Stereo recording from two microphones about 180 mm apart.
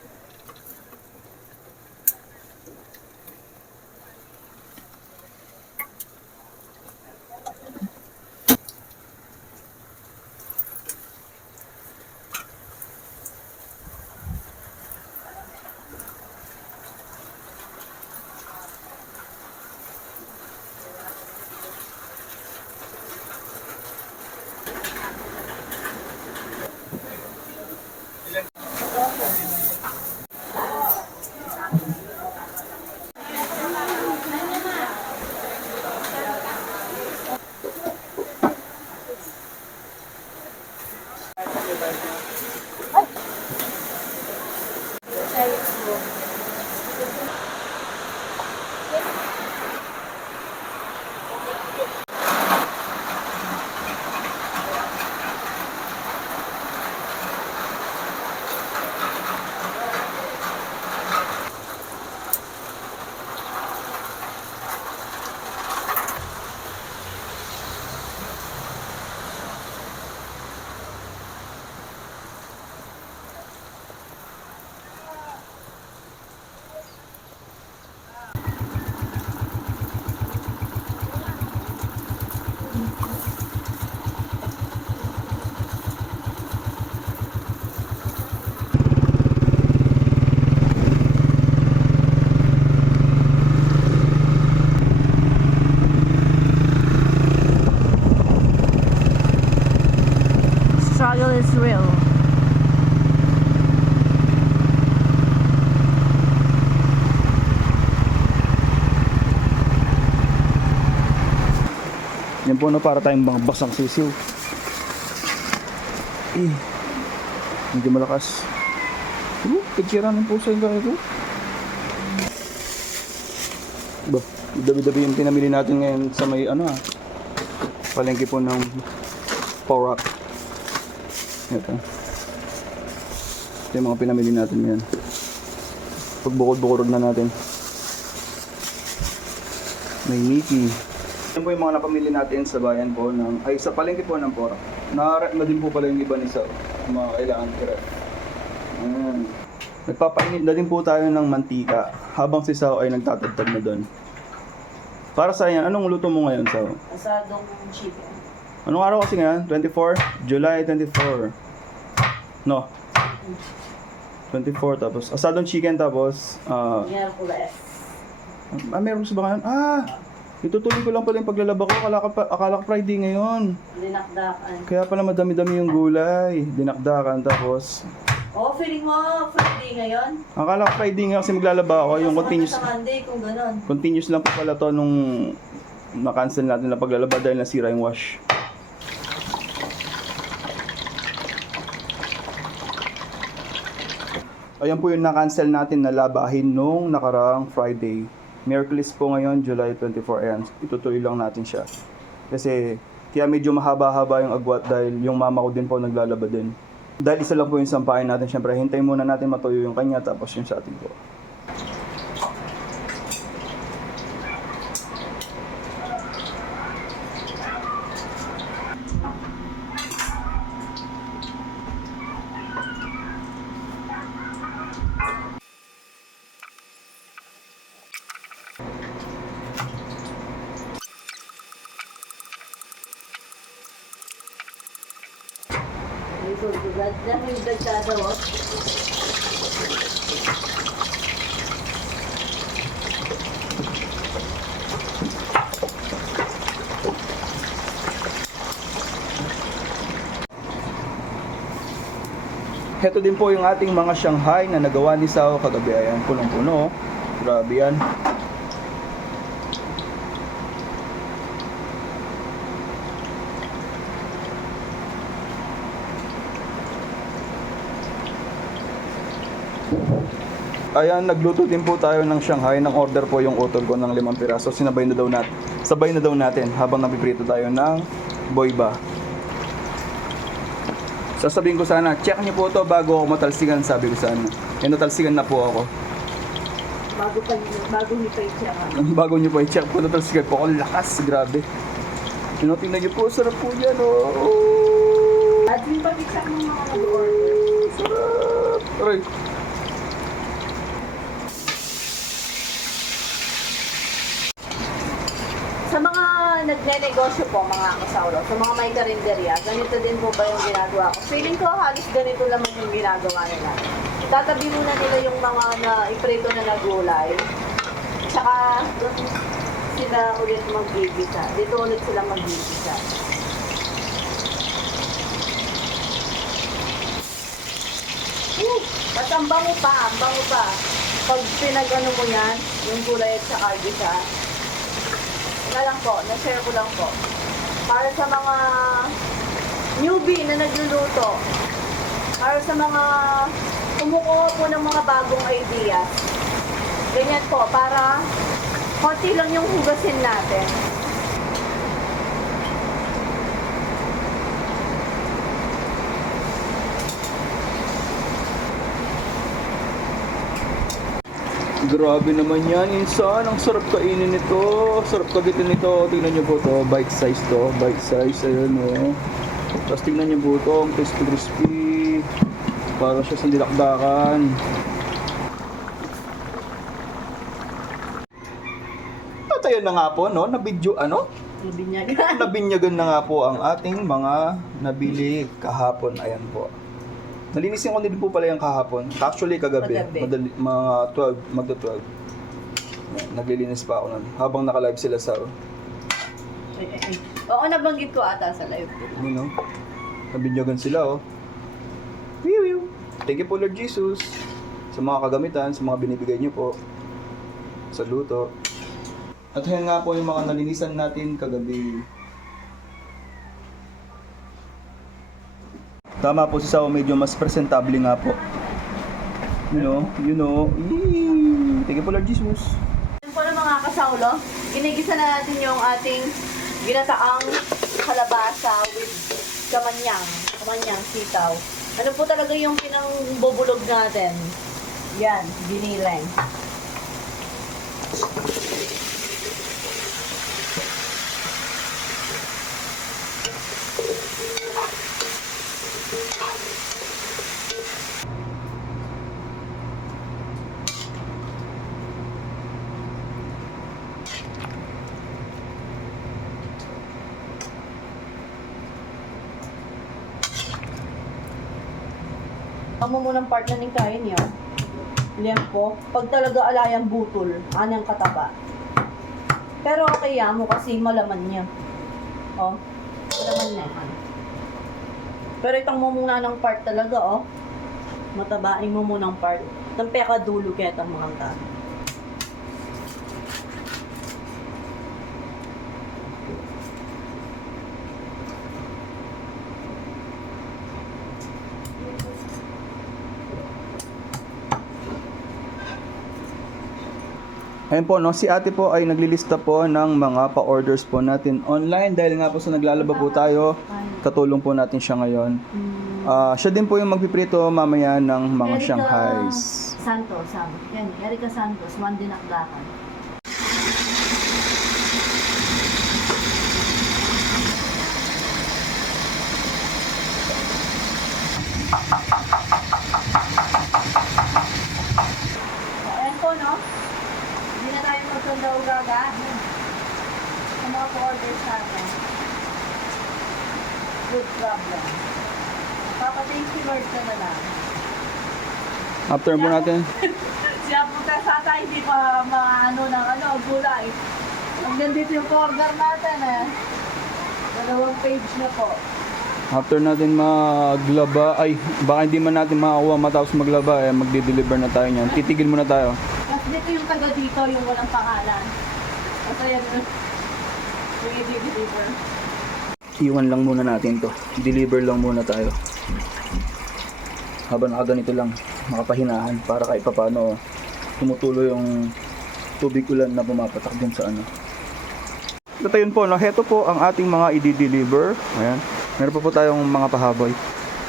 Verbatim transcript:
Struggle is real. Yan po, no, para tayong mga basang sisiw. Eh, medyo malakas. Uh, kitsira ng pusa yung gaya ko. Ba, dabi-dabi yung pinamili natin ngayon sa may ano ah, palengke po ng Porak. Ito. Ito yung mga pinamili natin ngayon. Pagbukod-bukod na natin. May Mickey. Yan po yung mga napamili natin sa bayan po ng, ay sa palengke po ng Porak. Nakaret na din po pala yung iba nisa, mga kailangan kira. Ayan. Nagpapainit na din po tayo ng mantika habang si Sao ay nagtatagtag na doon. Para sa yan, anong luto mo ngayon, Sao? Asadong chicken. Anong araw kasi ngayon? twenty-four? July twenty-four. No? twenty-four, tapos asadong chicken, tapos uh, Miyerkules. Ah, Miyerkules ba ngayon? Ah! Itutuloy ko lang pala yung paglalaba ko. Akala ko, akala ko Friday ngayon. Dinakdakan. Kaya pala madami-dami yung gulay. Dinakdakan, tapos oh, feeling mo Friday ngayon? Akala ko Friday ngayon kasi maglalaba ako. Yung continuous, sa Monday kung gano'n. Continuous lang po pala to nung na-cancel natin na paglalaba dahil nasira yung wash. Ayan po yung na-cancel natin na labahin nung nakaraang Friday. Miyerkules po ngayon, July twenty-four. Ayan, itutuloy lang natin siya. Kasi kaya medyo mahaba-haba yung agwat dahil yung mama ko din po naglalaba din. Dahil isa lang po yung sampahin natin, syempre hintayin muna natin matuyo yung kanya tapos yung sa atin po. Dami yung dagkada mo. Heto din po yung ating mga Shanghai na nagawa ni Sao kagabi. Ayan, punong-puno. Grabe yan. Ayan, nagluto din po tayo ng Shanghai. Nang order po yung utol ko ng limang piraso. Sinabay na daw natin. Sabay na daw natin habang napiprito tayo ng boyba. Sasabihin ko sana, check niyo po to bago ako matalsikan, sabi ko sana. Eh, natalsikan na po ako. Bago, pa, bago niyo pa i-check. Bago niyo pa i-check po, natalsikan po ako. Lakas, grabe. Tingnan niyo po, sarap po yan, oh. At yung pag-check ng mga nag-order. Sarap. Aray. Sa mga nagne-negosyo po, mga kasauro, sa mga may karinderya, ganito din po ba yung ginagawa ko? Feeling ko halos ganito naman yung ginagawa nila. Tatabi muna nila yung mga na-iprito na nagulay. Tsaka doon sila ulit mag-gigisa. Dito ulit sila mag-gigisa. Uh, Tapos ang bango pa, ang bango pa. Pag pinag-ano mo yan, yung gulay at saka gisa, na lang po, na-share ko lang po. Para sa mga newbie na nagluluto, para sa mga kumukuha po ng mga bagong ideas, ganyan po, para konti lang yung hugasin natin. Grabe naman yan, insan. Ang sarap kainin nito. Sarap kagitin nito. Tingnan nyo po to. Bite size to. Bite size. Ayun o. Tapos tingnan nyo po to. Ang crispy crispy. Para siya sa dilakdakan. At ayun na nga po, no? Nabidyo, ano? Nabinyagan. Nabinyagan na nga po ang ating mga nabili kahapon. Ayan po. Nalinisin ko din po pala yung kahapon. Actually, kagabi. Madali, mga twelve, magda twelve. Naglilinis pa ako nun. Habang naka-live sila sa... Ay, ay, ay. Oo, nabanggit ko ata sa live. You know? Nabinyagan sila, oh. Wiwiw. Thank you po, Lord Jesus. Sa mga kagamitan, sa mga binibigay niyo po. Sa luto. At yan nga po yung mga nalinisan natin kagabi. Tama po si Sao, medyo mas presentable nga po. You know, you know. Eee, thank you po, Lord Jesus. Yan po na mga kasaulo, ginigisa na natin yung ating ginataang kalabasa with kamanyang, kamanyang sitaw. Ano po talaga yung pinangbubulog natin? Yan, giniling. Ang mumunang part na ning kain niya, liempo, pag talaga alayang butol, anang kataba. Pero okay mo kasi malaman niya. Oh, malaman na yan. Pero itang mumuna ng part talaga, oh. Matabain mo munang part. Itang pekadulo kaya itang mga ta. Ayun po, no, si ate po ay naglilista po ng mga pa-orders po natin online dahil nga po sa naglalaba po tayo, katulong po natin siya ngayon. Uh, siya din po yung magpiprito mamaya ng mga Erica Shanghais. Santos, um, yan, Erica Santos, one dinakdakan. Ayan po, no? Hindi na tayo magsundaw-gaga sa mga orders natin. Good problem. Papatay si Lord ka na lang. After mo natin. Siya punta sa tayo, hindi pa maano ng ano, gulay. Hanggang dito yung order natin eh. Dalawang page na po. After natin maglaba, ay baka hindi man natin makakuha matapos maglaba eh, magde-deliver na tayo niyan. Titigil muna tayo. Dito yung taga dito, yung walang pangalan. Ito yan yung i-deliver. Iwan lang muna natin to. Deliver lang muna tayo. Habang nakaganito lang, makapahinahan para kahit paano tumutuloy yung tubig ulan na pumapatak din sa ano. Ito yun po, no? Heto po ang ating mga i-deliver. Ayan. Meron pa po tayong mga pahaboy.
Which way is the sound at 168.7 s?
10° right (ahead or behind).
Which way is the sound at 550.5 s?
5° left (ahead or behind).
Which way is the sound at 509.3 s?
5° left (ahead or behind).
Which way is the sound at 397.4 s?
45° left (ahead or behind).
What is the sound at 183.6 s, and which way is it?
Speech, 5° right (ahead or behind).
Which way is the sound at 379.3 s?
Centre (ahead or behind).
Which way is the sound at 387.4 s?
5° right (ahead or behind).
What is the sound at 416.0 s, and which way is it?
A man's voice, 15° right (ahead or behind).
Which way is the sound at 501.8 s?
40° right (ahead or behind).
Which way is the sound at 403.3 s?
Centre (ahead or behind).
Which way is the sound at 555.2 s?
5° left (ahead or behind).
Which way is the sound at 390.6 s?
5° right (ahead or behind).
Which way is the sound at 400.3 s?
5° right (ahead or behind).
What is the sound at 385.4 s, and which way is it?
A man's voice, 5° right (ahead or behind).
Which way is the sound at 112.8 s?
35° left (ahead or behind).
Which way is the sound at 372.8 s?
5° left (ahead or behind).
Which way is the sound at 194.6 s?
15° right (ahead or behind).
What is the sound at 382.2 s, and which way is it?
A man's voice, centre (ahead or behind).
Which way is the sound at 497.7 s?
15° right (ahead or behind).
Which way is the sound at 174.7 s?
5° right (ahead or behind).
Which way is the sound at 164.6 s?
10° right (ahead or behind).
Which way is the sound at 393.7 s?
5° right (ahead or behind).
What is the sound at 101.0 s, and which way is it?
Vehicle, 10° left (ahead or behind).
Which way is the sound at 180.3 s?
5° right (ahead or behind).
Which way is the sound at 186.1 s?
5° right (ahead or behind).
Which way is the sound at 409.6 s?
20° right (ahead or behind).